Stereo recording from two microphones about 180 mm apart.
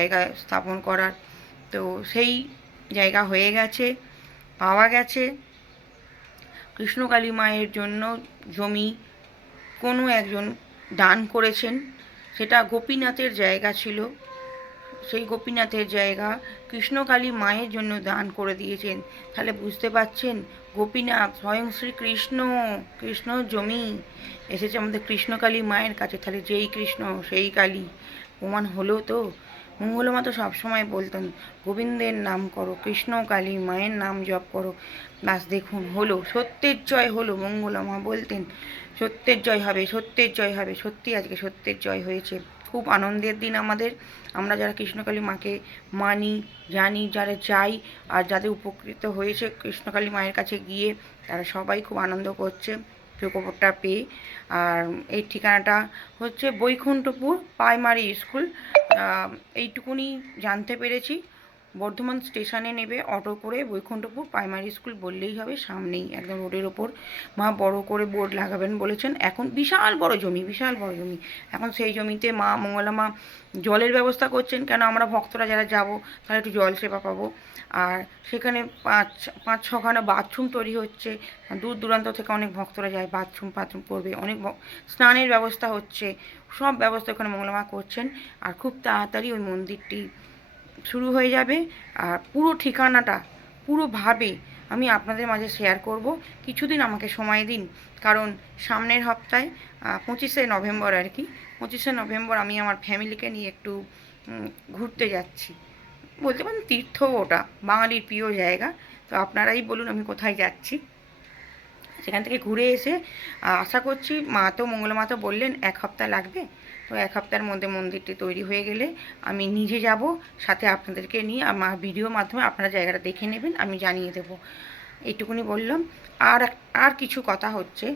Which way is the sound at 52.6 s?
15° left (ahead or behind).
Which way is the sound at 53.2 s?
5° left (ahead or behind).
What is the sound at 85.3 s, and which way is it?
Speech, 10° left (ahead or behind).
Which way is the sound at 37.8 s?
Centre (ahead or behind).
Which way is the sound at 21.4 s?
15° left (ahead or behind).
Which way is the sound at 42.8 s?
10° left (ahead or behind).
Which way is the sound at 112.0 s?
15° left (ahead or behind).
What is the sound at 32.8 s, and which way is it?
Speech, 15° left (ahead or behind).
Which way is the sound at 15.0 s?
15° left (ahead or behind).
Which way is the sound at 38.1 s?
15° left (ahead or behind).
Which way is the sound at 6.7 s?
15° left (ahead or behind).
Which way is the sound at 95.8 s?
5° right (ahead or behind).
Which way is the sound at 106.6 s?
15° left (ahead or behind).